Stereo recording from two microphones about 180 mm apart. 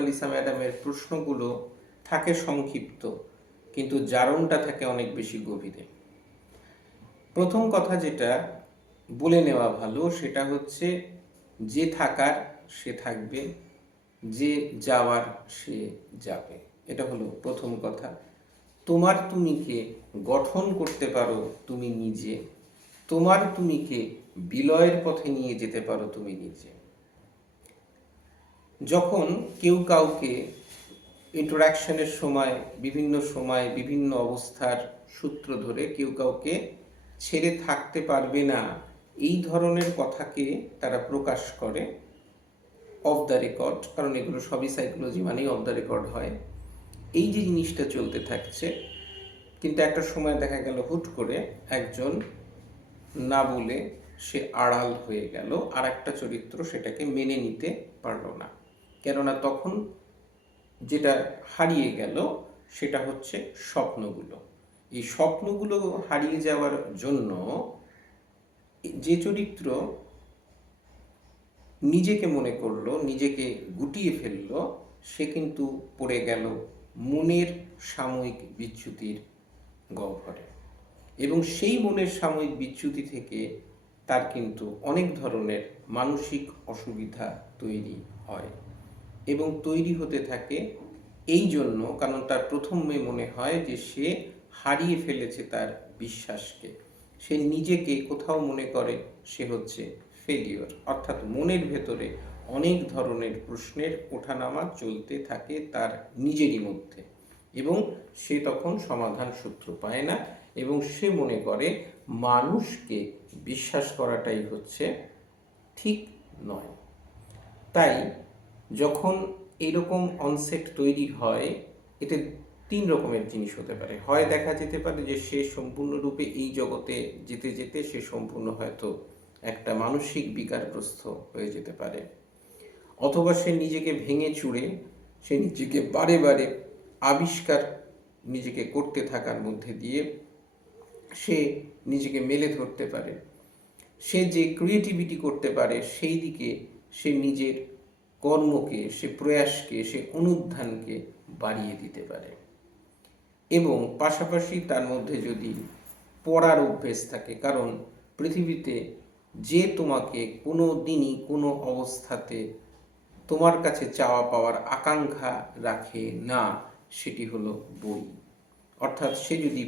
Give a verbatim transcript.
Lisa ম্যাডামের প্রশ্নগুলো থাকে সংক্ষিপ্ত, কিন্তু জারণটা থাকে অনেক বেশি গভীরে। প্রথম কথা যেটা বলে নেওয়া ভালো সেটা হচ্ছে, যে থাকার সে থাকবে, যে যাওয়ার সে যাবে। এটা হলো প্রথম কথা। তোমার তুমিকে গঠন করতে পারো তুমি নিজে, তোমার তুমিকে বিলয়ের পথে নিয়ে যেতে পারো তুমি নিজে। যখন কেউ কাউকে ইন্টারাকশনের সময়, বিভিন্ন সময়, বিভিন্ন অবস্থার সূত্র ধরে কেউ কাউকে ছেড়ে থাকতে পারবে না, এই ধরনের কথাকে তারা প্রকাশ করে অফ দ্য রেকর্ড, কারণ এগুলো সবই সাইকোলজি মানেই অফ দ্য রেকর্ড হয়। এই যে জিনিসটা চলতে থাকছে, কিন্তু একটা সময় দেখা গেল হুট করে একজন না বলে সে আড়াল হয়ে গেল, আর একটা চরিত্র সেটাকে মেনে নিতে পারল না। কেননা তখন যেটা হারিয়ে গেল সেটা হচ্ছে স্বপ্নগুলো। এই স্বপ্নগুলো হারিয়ে যাওয়ার জন্য যে চরিত্র নিজেকে মনে করলো, নিজেকে গুটিয়ে ফেললো, সে কিন্তু পড়ে গেল মনের সাময়িক বিচ্যুতির গহ্বরে। এবং সেই মনের সাময়িক বিচ্যুতি থেকে তার কিন্তু অনেক ধরনের মানসিক অসুবিধা তৈরি হয়, এবং তৈরি হতে থাকে এই জন্য কারণ তার প্রথমে মনে হয় যে সে হারিয়ে ফেলেছে তার বিশ্বাসকে। সে নিজেকে কোথাও মনে করে সে হচ্ছে ফেলিওর, অর্থাৎ মনের ভেতরে অনেক ধরনের প্রশ্নের ওঠানামা চলতে থাকে তার নিজেরই মধ্যে, এবং সে তখন সমাধান সূত্র পায় না, এবং সে মনে করে মানুষকে বিশ্বাস করাটাই হচ্ছে ঠিক নয়। তাই যখন এইরকম অনসেট তৈরি হয়, এতে তিন রকমের জিনিস হতে পারে। হয় দেখা যেতে পারে যে সে সম্পূর্ণরূপে এই জগতে যেতে যেতে সে সম্পূর্ণ হয়তো একটা মানসিক বিকারগ্রস্ত হয়ে যেতে পারে, অথবা সে নিজেকে ভেঙে চুড়ে সে নিজেকে বারে বারে আবিষ্কার নিজেকে করতে থাকার মধ্যে দিয়ে সে নিজেকে মেলে ধরতে পারে। সে যে ক্রিয়েটিভিটি করতে পারে সেই দিকে সে নিজের কর্মকে, সে প্রয়াসকে, সে অনুধ্যানকে বাড়িয়ে দিতে পারে। এবং পাশাপাশি তার মধ্যে যদি পড়ার অভ্যেস থাকে, কারণ পৃথিবীতে যে তোমাকে কোনো দিনই কোনো অবস্থাতে তোমার কাছে চাওয়া পাওয়ার আকাঙ্ক্ষা রাখে না, সেটি হলো বই। অর্থাৎ সে যদি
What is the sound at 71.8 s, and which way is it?
A man's voice, 15° left (ahead or behind).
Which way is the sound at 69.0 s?
15° left (ahead or behind).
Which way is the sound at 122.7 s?
20° left (ahead or behind).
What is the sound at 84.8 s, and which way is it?
A man's voice, 15° left (ahead or behind).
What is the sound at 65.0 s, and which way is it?
A man's voice, 15° left (ahead or behind).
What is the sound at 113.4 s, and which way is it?
A man's voice, 20° left (ahead or behind).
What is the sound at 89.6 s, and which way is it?
A man's voice, 20° left (ahead or behind).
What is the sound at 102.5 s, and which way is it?
A man's voice, 15° left (ahead or behind).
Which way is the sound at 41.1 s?
15° left (ahead or behind).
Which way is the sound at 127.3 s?
20° left (ahead or behind).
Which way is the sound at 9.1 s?
15° left (ahead or behind).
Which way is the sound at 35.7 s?
15° left (ahead or behind).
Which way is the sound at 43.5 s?
20° left (ahead or behind).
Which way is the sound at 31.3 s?
15° left (ahead or behind).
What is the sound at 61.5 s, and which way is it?
Speech, 15° left (ahead or behind).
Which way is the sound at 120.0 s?
25° left (ahead or behind).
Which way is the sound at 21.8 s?
15° left (ahead or behind).